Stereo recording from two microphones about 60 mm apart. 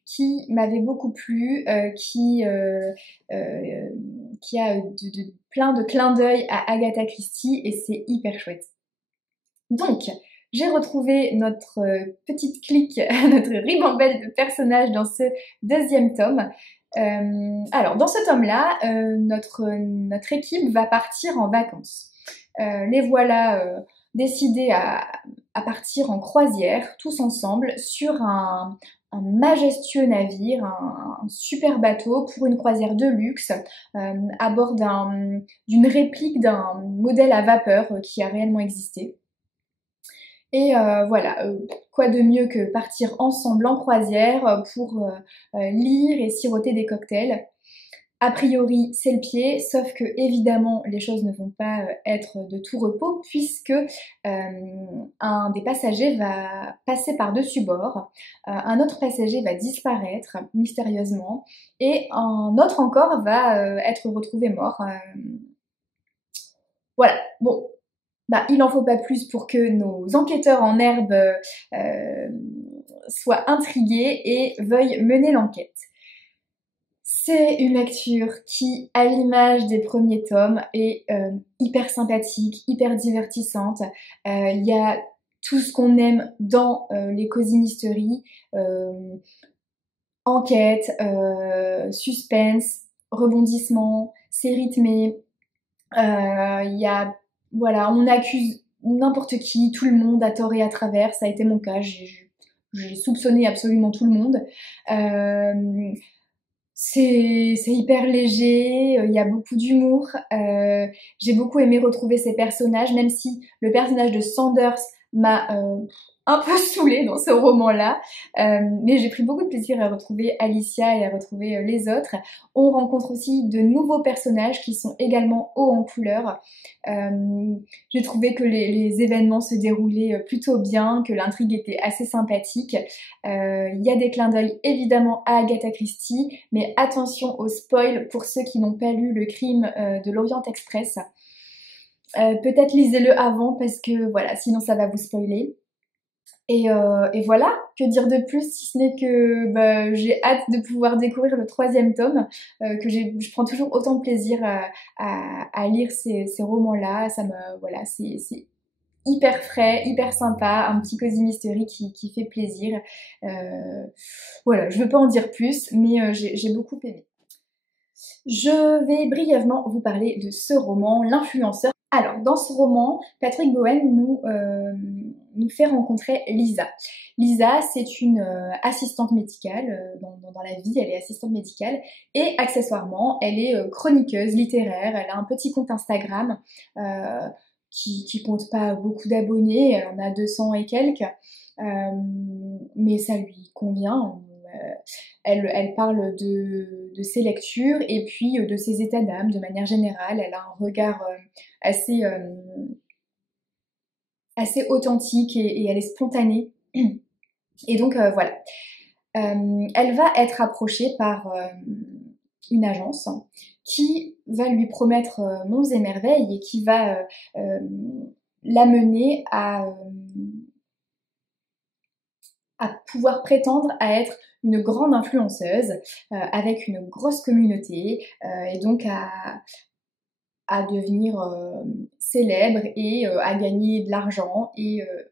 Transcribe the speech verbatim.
qui m'avait beaucoup plu, euh, qui, euh, euh, qui a de, de, plein de clins d'œil à Agatha Christie et c'est hyper chouette. Donc, j'ai retrouvé notre euh, petite clique, notre ribambelle de personnages dans ce deuxième tome. Euh, alors, dans ce tome-là, euh, notre, notre équipe va partir en vacances. Euh, les voilà euh, décidés à, à partir en croisière, tous ensemble, sur un, un majestueux navire, un, un super bateau pour une croisière de luxe, euh, à bord d'une réplique d'un modèle à vapeur euh, qui a réellement existé. Et euh, voilà, euh, quoi de mieux que partir ensemble en croisière pour euh, euh, lire et siroter des cocktails. A priori, c'est le pied, sauf que évidemment, les choses ne vont pas euh, être de tout repos puisque euh, un des passagers va passer par-dessus bord, euh, un autre passager va disparaître mystérieusement et un autre encore va euh, être retrouvé mort. Euh, voilà, bon. Bah, il n'en faut pas plus pour que nos enquêteurs en herbe euh, soient intrigués et veuillent mener l'enquête. C'est une lecture qui, à l'image des premiers tomes, est euh, hyper sympathique, hyper divertissante. Euh, il y a tout ce qu'on aime dans euh, les Cozy Mystery, euh, enquête, euh, suspense, rebondissement, c'est rythmé. Euh, il y a Voilà, on accuse n'importe qui, tout le monde à tort et à travers, ça a été mon cas, j'ai soupçonné absolument tout le monde. Euh, c'est hyper léger, il y a beaucoup d'humour, euh, j'ai beaucoup aimé retrouver ces personnages, même si le personnage de Sanders m'a euh, un peu saoulée dans ce roman-là, euh, mais j'ai pris beaucoup de plaisir à retrouver Alicia et à retrouver euh, les autres. On rencontre aussi de nouveaux personnages qui sont également hauts en couleur. Euh, j'ai trouvé que les, les événements se déroulaient plutôt bien, que l'intrigue était assez sympathique. Euh, il y a des clins d'œil évidemment à Agatha Christie, mais attention au spoil pour ceux qui n'ont pas lu Le Crime euh, de l'Orient Express. Euh, peut-être lisez-le avant parce que voilà, sinon ça va vous spoiler. Et, euh, et voilà, que dire de plus si ce n'est que bah, j'ai hâte de pouvoir découvrir le troisième tome, euh, que je prends toujours autant de plaisir à, à, à lire ces, ces romans-là. Ça me, voilà, c'est hyper frais, hyper sympa, un petit Cozy Mystery qui, qui fait plaisir. Euh, voilà, je veux pas en dire plus, mais euh, j'ai beaucoup aimé. Je vais brièvement vous parler de ce roman, L'influenceur. Alors, dans ce roman, Patrick Bowen nous, euh, nous fait rencontrer Lisa. Lisa, c'est une euh, assistante médicale, euh, dans, dans, dans la vie, elle est assistante médicale, et accessoirement, elle est euh, chroniqueuse littéraire, elle a un petit compte Instagram euh, qui, qui compte pas beaucoup d'abonnés, elle en a deux cents et quelques, euh, mais ça lui convient. Elle, elle parle de, de ses lectures et puis de ses états d'âme de manière générale. Elle a un regard euh, assez, euh, assez authentique et, et elle est spontanée. Et donc euh, voilà. Euh, elle va être approchée par euh, une agence qui va lui promettre euh, monts et merveilles et qui va euh, euh, l'amener à, euh, à pouvoir prétendre à être une grande influenceuse euh, avec une grosse communauté euh, et donc à, à devenir euh, célèbre et euh, à gagner de l'argent et, euh,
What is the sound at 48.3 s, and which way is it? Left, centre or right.
Speech, right.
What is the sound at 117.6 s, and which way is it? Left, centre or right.
A woman's voice, right.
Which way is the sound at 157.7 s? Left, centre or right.
Right.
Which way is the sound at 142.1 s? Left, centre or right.
Right.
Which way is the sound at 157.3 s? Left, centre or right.
Centre.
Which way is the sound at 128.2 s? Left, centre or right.
Right.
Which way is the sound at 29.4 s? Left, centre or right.
Right.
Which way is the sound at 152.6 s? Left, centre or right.
Right.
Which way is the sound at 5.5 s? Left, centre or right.
Right.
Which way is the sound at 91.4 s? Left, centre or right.
Centre.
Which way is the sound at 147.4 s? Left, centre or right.
Right.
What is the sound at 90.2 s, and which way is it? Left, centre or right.
Speech, right.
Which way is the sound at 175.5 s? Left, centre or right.
Right.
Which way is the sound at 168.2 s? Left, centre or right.
Right.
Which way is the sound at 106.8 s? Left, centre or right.
Right.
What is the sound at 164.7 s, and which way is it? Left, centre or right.
A woman's voice, right.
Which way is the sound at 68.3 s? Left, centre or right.
Right.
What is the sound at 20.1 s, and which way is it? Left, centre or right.
Speech, right.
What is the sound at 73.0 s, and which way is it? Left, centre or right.
Speech, right.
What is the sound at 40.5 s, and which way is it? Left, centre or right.
Speech, right.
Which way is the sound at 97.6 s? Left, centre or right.
Right.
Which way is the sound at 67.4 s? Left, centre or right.
Centre.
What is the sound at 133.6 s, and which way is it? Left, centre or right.
A woman's voice, right.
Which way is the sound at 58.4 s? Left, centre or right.
Centre.